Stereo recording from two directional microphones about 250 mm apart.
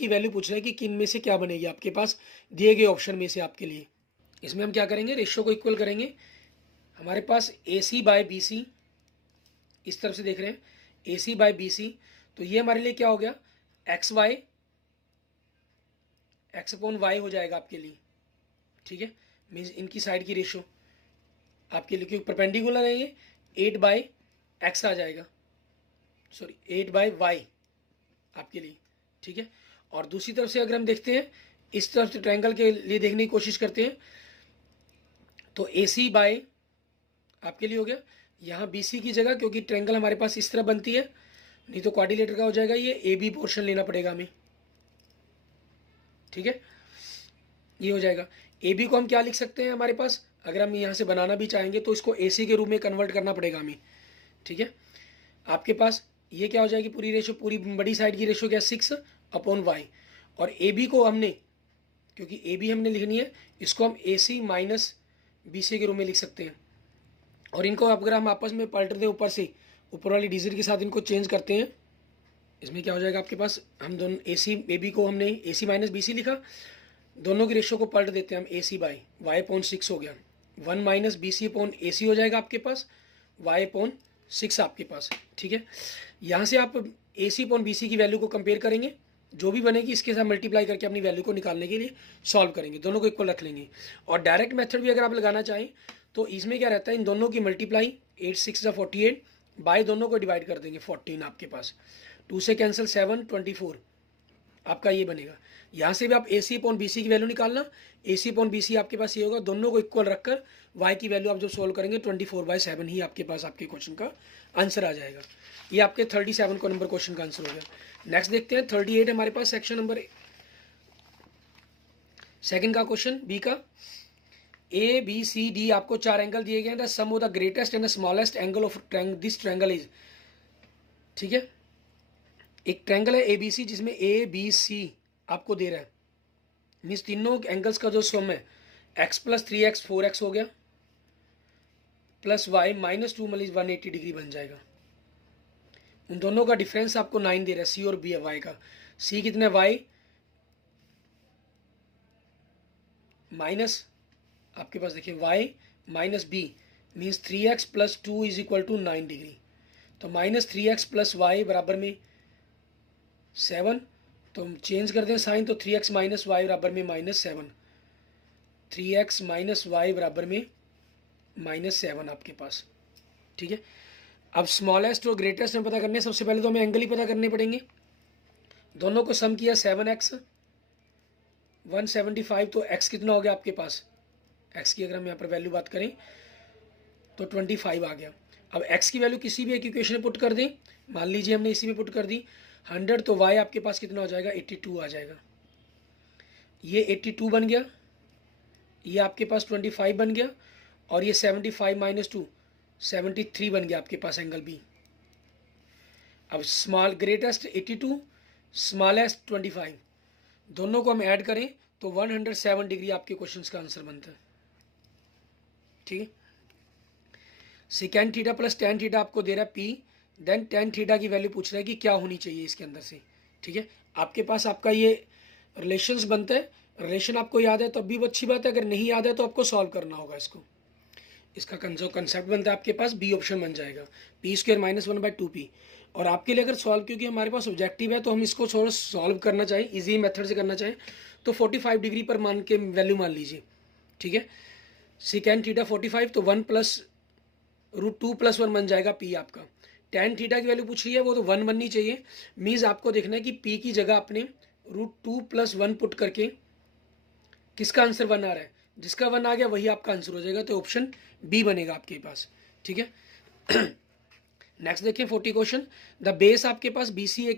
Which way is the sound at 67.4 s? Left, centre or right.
Left.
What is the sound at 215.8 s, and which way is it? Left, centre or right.
Speech, left.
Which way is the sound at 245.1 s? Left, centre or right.
Left.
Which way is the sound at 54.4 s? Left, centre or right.
Left.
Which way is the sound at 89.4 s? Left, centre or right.
Left.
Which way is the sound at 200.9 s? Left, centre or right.
Left.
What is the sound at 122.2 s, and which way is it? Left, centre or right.
Speech, left.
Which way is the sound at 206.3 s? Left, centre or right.
Left.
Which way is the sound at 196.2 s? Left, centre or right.
Left.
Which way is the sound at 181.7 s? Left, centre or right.
Left.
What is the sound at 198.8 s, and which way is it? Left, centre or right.
Speech, left.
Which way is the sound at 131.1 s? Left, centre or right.
Left.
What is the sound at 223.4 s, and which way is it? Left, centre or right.
Speech, left.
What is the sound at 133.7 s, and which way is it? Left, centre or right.
Speech, left.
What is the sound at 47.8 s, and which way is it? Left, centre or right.
Speech, left.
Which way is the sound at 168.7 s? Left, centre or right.
Left.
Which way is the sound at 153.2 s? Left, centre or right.
Left.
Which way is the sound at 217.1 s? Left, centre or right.
Left.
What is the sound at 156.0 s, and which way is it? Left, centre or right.
Speech, left.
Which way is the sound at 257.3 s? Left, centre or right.
Left.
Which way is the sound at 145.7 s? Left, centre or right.
Left.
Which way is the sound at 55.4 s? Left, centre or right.
Left.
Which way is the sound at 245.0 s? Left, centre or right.
Left.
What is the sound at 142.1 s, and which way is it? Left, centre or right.
Speech, left.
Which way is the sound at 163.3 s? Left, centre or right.
Left.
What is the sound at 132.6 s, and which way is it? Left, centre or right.
Speech, left.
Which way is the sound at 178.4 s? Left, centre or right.
Left.